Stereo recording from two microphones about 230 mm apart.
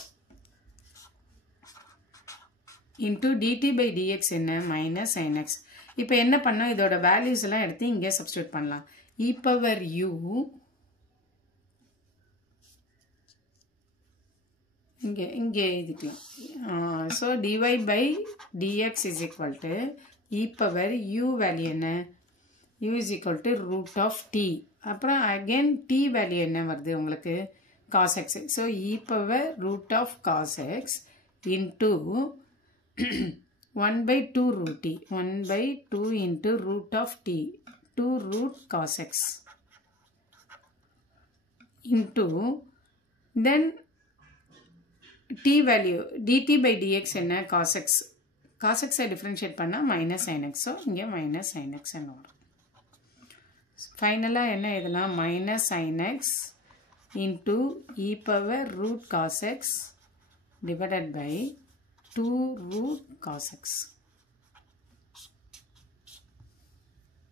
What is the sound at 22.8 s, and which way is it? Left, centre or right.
A woman's voice, left.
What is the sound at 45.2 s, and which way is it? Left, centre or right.
A woman's voice, left.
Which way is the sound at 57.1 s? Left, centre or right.
Left.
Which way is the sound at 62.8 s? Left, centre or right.
Left.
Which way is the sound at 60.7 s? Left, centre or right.
Left.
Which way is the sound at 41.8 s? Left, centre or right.
Left.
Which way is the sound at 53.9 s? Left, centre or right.
Left.